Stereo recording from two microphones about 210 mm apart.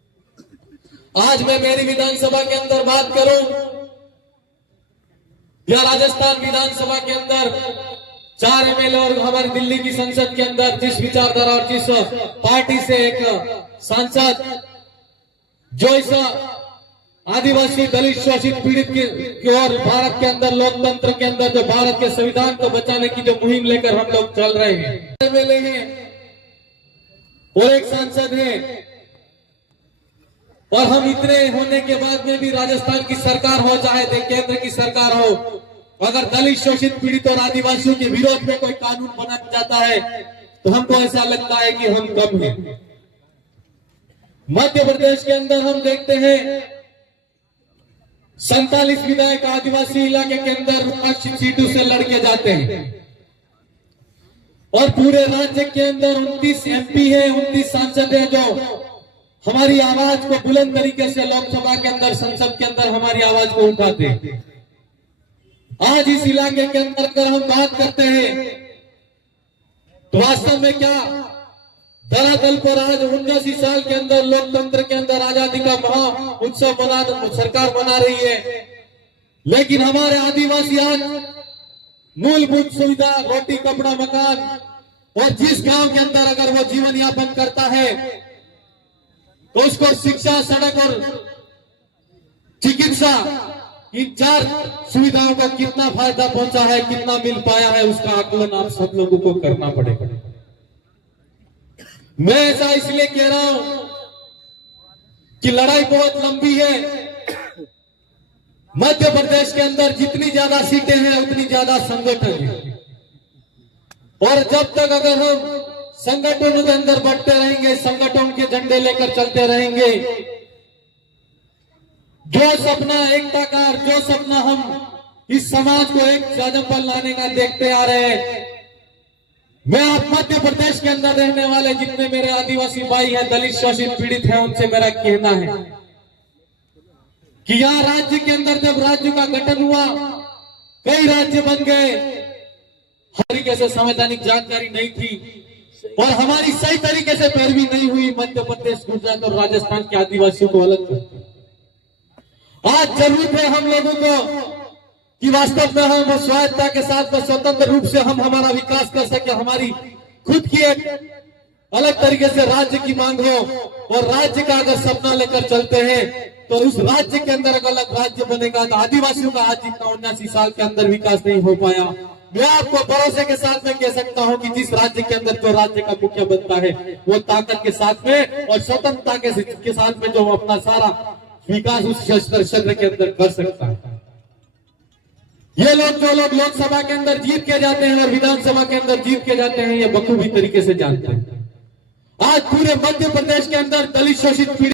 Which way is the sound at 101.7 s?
40° left (ahead or behind).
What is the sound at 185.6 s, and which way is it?
A man's voice, 45° left (ahead or behind).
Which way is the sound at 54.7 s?
55° right (ahead or behind).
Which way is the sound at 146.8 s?
60° right (ahead or behind).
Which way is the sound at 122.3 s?
55° right (ahead or behind).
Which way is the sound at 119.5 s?
55° right (ahead or behind).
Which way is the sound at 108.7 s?
45° left (ahead or behind).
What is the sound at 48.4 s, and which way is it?
A man's voice, 55° right (ahead or behind).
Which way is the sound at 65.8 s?
55° right (ahead or behind).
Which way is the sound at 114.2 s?
45° left (ahead or behind).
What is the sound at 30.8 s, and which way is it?
A man's voice, 55° right (ahead or behind).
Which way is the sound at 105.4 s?
45° left (ahead or behind).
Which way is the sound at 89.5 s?
45° left (ahead or behind).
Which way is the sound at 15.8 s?
55° right (ahead or behind).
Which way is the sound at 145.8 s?
40° left (ahead or behind).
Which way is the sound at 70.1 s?
55° right (ahead or behind).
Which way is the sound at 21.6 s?
55° right (ahead or behind).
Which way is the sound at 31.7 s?
50° left (ahead or behind).